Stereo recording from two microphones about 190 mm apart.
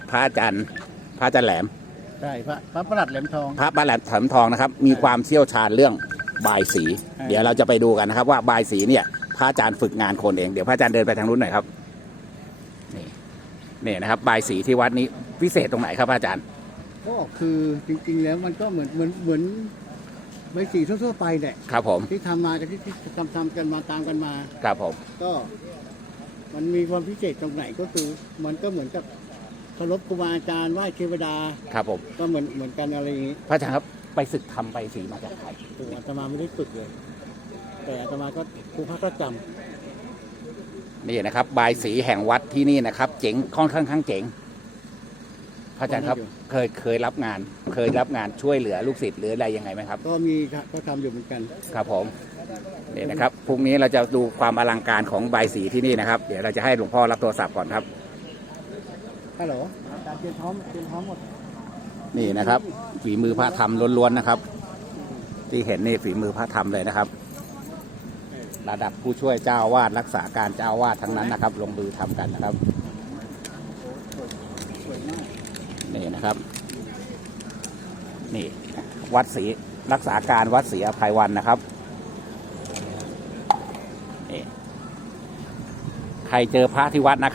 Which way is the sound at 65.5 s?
15° right (ahead or behind).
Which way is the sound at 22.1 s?
60° left (ahead or behind).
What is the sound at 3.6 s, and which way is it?
Speech, 15° left (ahead or behind).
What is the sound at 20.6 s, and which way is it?
Speech, 60° left (ahead or behind).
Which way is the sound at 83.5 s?
30° right (ahead or behind).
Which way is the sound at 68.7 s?
20° right (ahead or behind).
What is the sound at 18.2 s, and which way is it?
Speech, 60° left (ahead or behind).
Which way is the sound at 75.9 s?
30° right (ahead or behind).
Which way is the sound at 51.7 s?
Centre (ahead or behind).